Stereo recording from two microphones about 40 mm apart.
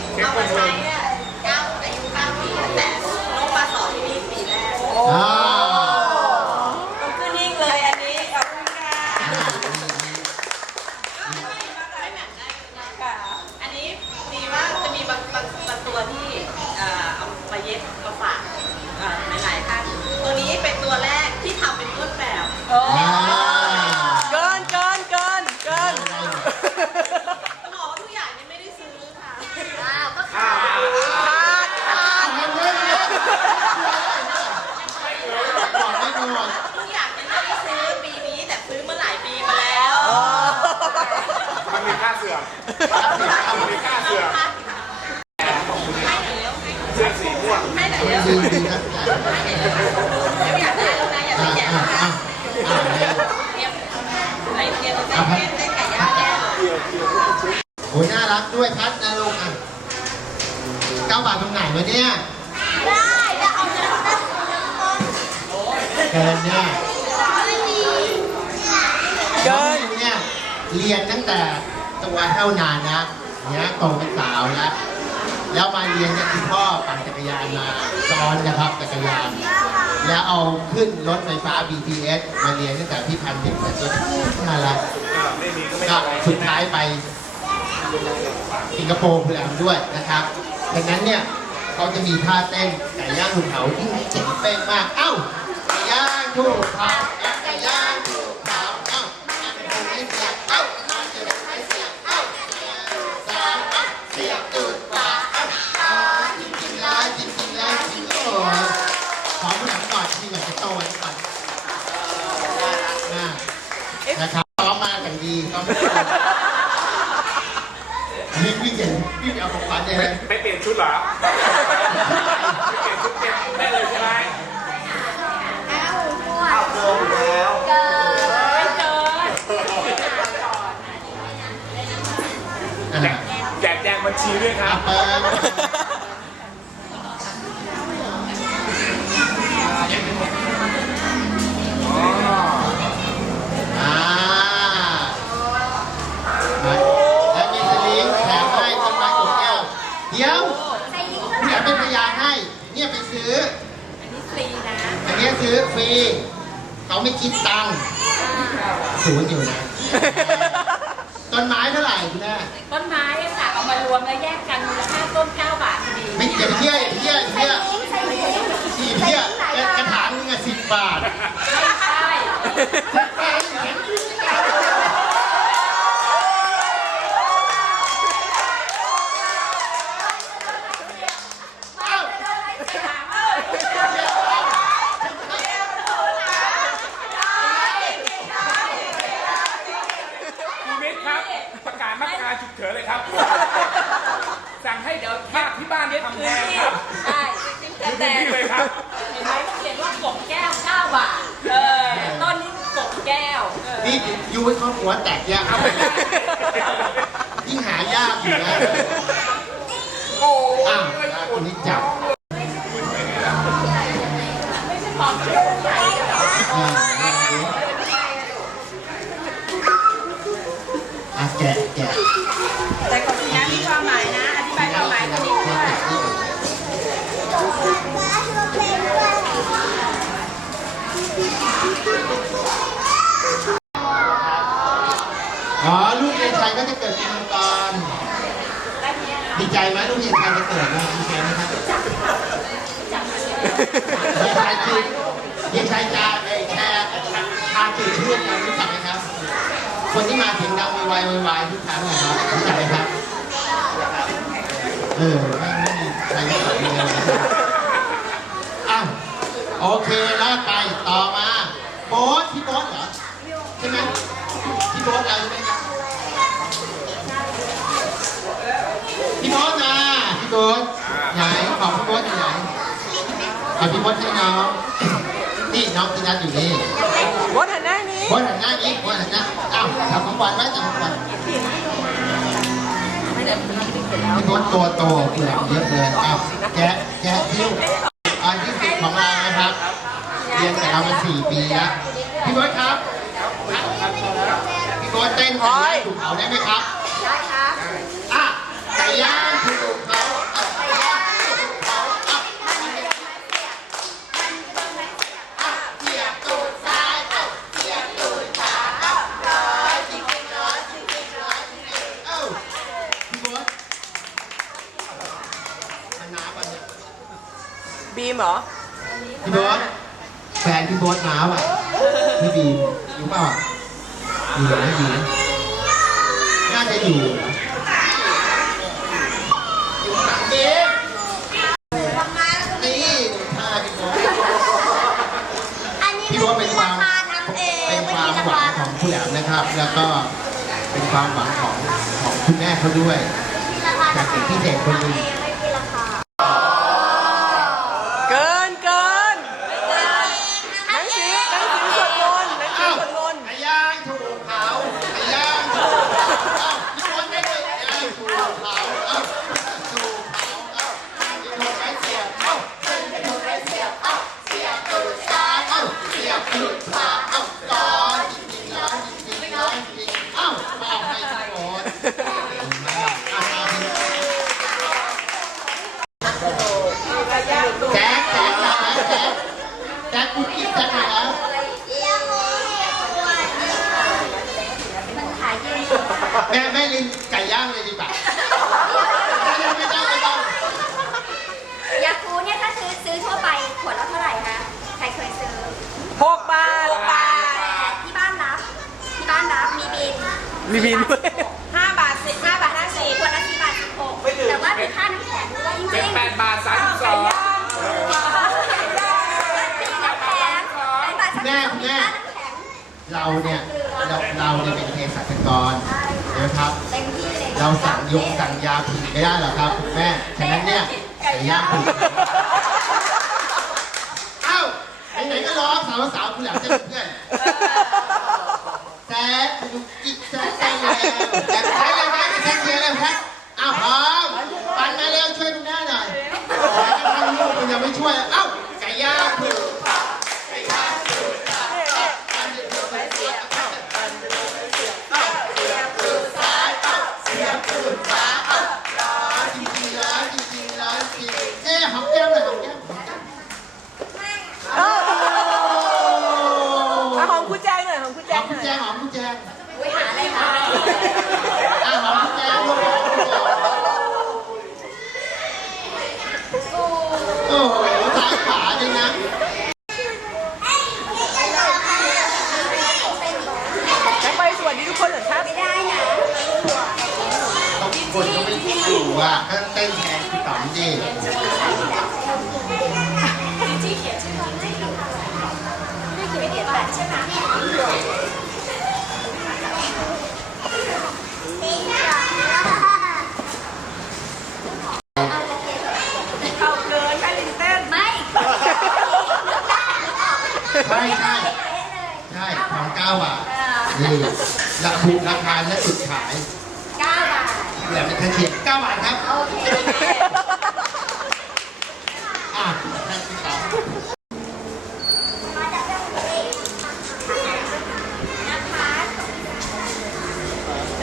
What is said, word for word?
เอามาใช้เนี่ยเก้าอายุเก้าปีแต่น้องมาสอนที่นี่ปีแรกโอ้ต้องขึ้นนิ่งเลยอันนี้ขอบคุณค่ะไม่แบ่งได้ค่ะอันนี้มีว่าจะมีบางบางบางตัวที่เอามาเย็บมาฝากหลายๆท่านตัวนี้เป็นตัวแรกที่ทำเป็นต้นแบบเกินเกินเกินเกินจะบอกว่าทุกอย่างนี้ไม่ได้ซื้อค่ะอ้าวก็ขาดขาดขาดเงินเงินทุกอย่างนี้ไม่ได้ซื้อปีนี้แต่ซื้อมาหลายปีมาแล้วมันมีค่าเสื่อมมันมีค่าเสื่อมให้หน่อยเร็วเสื้อสีม่วงให้หน่อยเร็วไม่อยากได้แล้วนะอยากได้แจกนะคะเตรียมไหนเตรียมเต้นเต้นเต้นไก่ย่างแน่โอ้ยน่ารักด้วยพัดนะลูกอ่ะเก้าบาทตรงไหนวะเนี่ยได้จะเอาเงินตั้งเกินเนี่ยเกินเนี่ยเรียนตั้งแต่ตัวเท่านานนะเนี่ยโตเป็นสาวแล้วแล้วมาเรียนกับคุณพ่อปั่นจักรยานมาซ้อนนะครับจักรยานแล้วเอาขึ้นรถไฟฟ้า บี ที เอส มาเรียนตั้งแต่พี่พันธุ์เด็กแต่ตัวน่ารักก็สุดท้ายไปสิงคโปร์แลมด้วยนะครับดังนั้นเนี่ยเขาจะมีท่าเต้นไก่ย่างถูกเผาที่เจ๋งเป๊ะมากเอ้าไก่ย่างถูกเผาไก่ย่างถูกเผาเอ้ามันจะไม่เสียบเอ้ามันจะไม่เสียบเอ้าสามเสียบตูดปากจริงจริงแล้วจริงจริงแล้วจริงโอ้ขอผู้หลังก่อนที่อยากจะโตไว้ก่อนนะครับซ้อมมาอย่างดีซ้อมนี่พี่เจ๋งพี่เอาของขวัญเลยไม่เปลี่ยนชุดเหรอไม่เปลี่ยนชุดเปลี่ยนได้เลยใช่ไหมเอาหัวเอาเกินแล้วเกินเกินแจกแจงบัญชีด้วยครับเดี๋ยวแถมเป็นพยานให้เนี่ยไปซื้ออันนี้ฟรีนะอันนี้ซื้อฟรีเขาไม่คิดตังค์ศูนย์อยู่นะต้นไม้เท่าไหร่คุณแม่ต้นไม้ค่ะเอามารวมแล้วแยกกันมูลค่าต้นเก้าบาทพอดีไม่เกี่ยวเที่ยเที่ยเที่ยสี่เที่ยกระถางนึงอ่ะสิบบาทไม่ใช่ฉุกเฉินเลยครับสั่งให้เดี๋ยวภาคที่บ้านทำแทนครับใช่แต่เลยครับเห็นไหมต้องเขียนว่ากบแก้วเก้าบาทเออต้นนี้กบแก้วนี่ยูให้ครอบครัวแตกยากยิ่งหายากอยู่นะโอ้อ่ะคนนี้จับไม่ใช่ความเชื่อใจอ่ะแกะแกะแต่ของสีน้ำมีความหมายนะอธิบายความหมายตัวนี้ด้วยอ๋อลูกเรียนชัยก็จะเกิดปีมังกรดีใจไหมลูกเรียนชัยจะเกิดนะดีใจไหมครับเรียนชัยคือเรียนชัยจะไอ้แค่ชาจืดชื่นกันรู้จักไหมครับคนที่มาเสียงดังไวๆไวๆทุกครั้งนะครับรู้จักไหมครับเออไม่ไม่มีใครไม่รู้เลยอ้าวโอเคแล้วไปต่อมาโบ๊ทพี่โบ๊ทเหรอ ใช่ไหมพี่โบ๊ทเราใช่ไหมครับพี่โบ๊ทนะพี่โบ๊ทใหญ่ขอบพี่โบ๊ทใหญ่ขอบพี่โบ๊ทให้น้องนี่น้องที่นัดอยู่นี่โบ๊ทหันหน้านี้โบ๊ทหันหน้านี้โบ๊ทหันหน้าอ้าวจับของขวัญไว้จับของขวัญพี่โบ๊ทตัวโตเปลือกเยอะเลยอ้าวแกะแกะที่อันที่สิบของเรานะครับเรียนกับเรามาสี่ปีแล้วพี่โบ๊ทครับพี่โบ๊ทเต้นไก่ย่างถูกเผาได้ไหมครับได้ครับอ่ะไก่ย่างถูกเผาไก่ย่างถูกเผาอ่ะเสียบตูดซ้ายอ่ะเสียบตูดขวาอ่ะร้อยจริงจริงร้อยจริงจริงร้อยจริงจริงเอ้าพี่โบ๊ทมันน้ำป่ะเนี่ยบีมเหรอพี่โบ๊ทแฟนพี่โบ๊ทน้ำอ่ะพี่บีมอยู่เปล่าอยู่หรือไม่อยู่น่าจะอยู่อยู่หลังเด็กนี่ดูท่าพี่โบ๊ทพี่โบ๊ทเป็นความเป็นความหวังของผู้แหลมนะครับแล้วก็เป็นความหวังของของคุณแม่เขาด้วยจากเด็กพิเศษคนหนึ่งเกินเกินหนังสือหนังสือสวดมนต์หนังสือสวดมนต์ไก่ย่างถูกเผาไก่ย่างถูกเผาเอ้าพี่โบ๊ทได้ด้วยไก่ย่างถูกเผาเอ้าถูกเผาเอ้าถูกไก่เสียบเอ้าถูกไก่เสียบเอ้าเสียบตูดซ้ายเอ้าเสียบตูดขวาเอ้าร้อนจริงๆร้อนจริงๆร้อนจริงเอ้าบอกให้พี่โบ๊ทแจ๊คแจ๊คมาแล้วแจ๊คแจ๊คกูคิดแจ๊คมาแล้วแม่แม่ลินไก่ย่างเลยดีป่ะไม่ต้องไม่ต้องยาคูเนี่ยถ้าซื้อซื้อทั่วไปขวดละเท่าไหร่คะใครเคยซื้อหกบาทหกบาทที่บ้านรับที่บ้านรับมีบินมีบินด้วยห้าบาทสิบห้าบาทห้าสิบขวดละสี่บาทสิบหกแต่ว่าเป็นค่าน้ำแข็งด้วยจริงๆแปดบาทสามสิบสองแม่แม่เราเนี่ยเราเราเนี่ยเป็นเภสัชกรนะครับเราสั่งยงสั่งยาผิดไม่ได้หรอกครับคุณแม่ฉะนั้นเนี่ยไก่ย่างผิดเอ้าไหนๆก็ร้องสาวสาวคุณหลังจะเพื่อนแจ๊คดูกิ๊กแจ๊คแจ๊คเลยแจ๊คแจ๊คเลยแจ๊คเชียร์เลยแจ๊คอ้าวพร้อมปั่นมาเร็วช่วยคุณแม่หน่อยแต่ถ้าลูกมันยังไม่ช่วยเอ้าไก่ย่างผิดของคุณแจงหน่อยของคุณแจงหน่อยหอมคุณแจงอุ้ยหาอะไรคะอ่ะหอมคุณแจงโอ้โหซ้ายขวาเลยนะแจ็คไปสวัสดีทุกคนเหรอครับไม่ได้นะคนก็ไม่อยู่อ่ะก็เต้นแทนพี่ต๋อมดิใช่ไหมเอาเกินแค่ลินเต้นไม่ใช่ใช่ใช่ของเก้าบาทนี่ราคาราคาและสุดขายเก้าบาทแบบเป็นแค่เทียบเก้าบาทครับโอเคอ่ะแค่ที่สอง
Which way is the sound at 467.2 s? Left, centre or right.
Centre.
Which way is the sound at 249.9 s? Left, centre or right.
Centre.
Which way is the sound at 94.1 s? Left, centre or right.
Centre.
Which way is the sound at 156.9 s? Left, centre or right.
Centre.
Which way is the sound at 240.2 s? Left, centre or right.
Centre.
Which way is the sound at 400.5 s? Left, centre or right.
Right.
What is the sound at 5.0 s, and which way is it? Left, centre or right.
Mantra, centre.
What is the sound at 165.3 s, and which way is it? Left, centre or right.
Vehicle, centre.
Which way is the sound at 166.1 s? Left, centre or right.
Centre.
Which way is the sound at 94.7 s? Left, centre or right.
Centre.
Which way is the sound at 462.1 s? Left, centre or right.
Centre.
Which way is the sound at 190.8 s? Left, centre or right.
Left.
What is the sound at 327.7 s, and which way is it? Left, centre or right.
Children playing, right.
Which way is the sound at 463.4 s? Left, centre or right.
Right.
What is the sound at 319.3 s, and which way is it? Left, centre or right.
Speech, centre.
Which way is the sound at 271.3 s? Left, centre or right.
Centre.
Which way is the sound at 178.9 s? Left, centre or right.
Left.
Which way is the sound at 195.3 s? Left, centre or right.
Left.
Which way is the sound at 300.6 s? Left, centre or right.
Right.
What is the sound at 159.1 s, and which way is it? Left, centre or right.
A child's voice, centre.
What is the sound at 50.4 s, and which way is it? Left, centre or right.
Music, centre.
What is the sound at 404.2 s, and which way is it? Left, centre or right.
Chatter, right.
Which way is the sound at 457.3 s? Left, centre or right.
Right.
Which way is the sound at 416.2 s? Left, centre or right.
Centre.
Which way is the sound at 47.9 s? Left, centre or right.
Centre.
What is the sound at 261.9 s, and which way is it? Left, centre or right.
A man's voice, centre.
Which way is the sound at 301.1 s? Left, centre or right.
Right.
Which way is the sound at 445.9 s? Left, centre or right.
Centre.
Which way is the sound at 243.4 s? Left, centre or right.
Right.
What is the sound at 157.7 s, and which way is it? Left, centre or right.
Children playing, right.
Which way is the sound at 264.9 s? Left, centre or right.
Centre.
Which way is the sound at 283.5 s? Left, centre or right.
Left.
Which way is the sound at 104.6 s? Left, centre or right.
Centre.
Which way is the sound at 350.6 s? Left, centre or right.
Right.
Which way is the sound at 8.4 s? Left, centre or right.
Right.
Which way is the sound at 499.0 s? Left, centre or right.
Right.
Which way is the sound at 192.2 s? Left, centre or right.
Left.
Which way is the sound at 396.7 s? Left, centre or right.
Left.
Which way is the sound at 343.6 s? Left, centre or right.
Centre.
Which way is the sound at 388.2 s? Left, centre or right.
Centre.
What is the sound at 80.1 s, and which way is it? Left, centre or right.
A man's voice, centre.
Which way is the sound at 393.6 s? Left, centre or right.
Centre.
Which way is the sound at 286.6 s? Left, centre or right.
Centre.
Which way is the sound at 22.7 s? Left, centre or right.
Left.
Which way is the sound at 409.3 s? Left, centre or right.
Centre.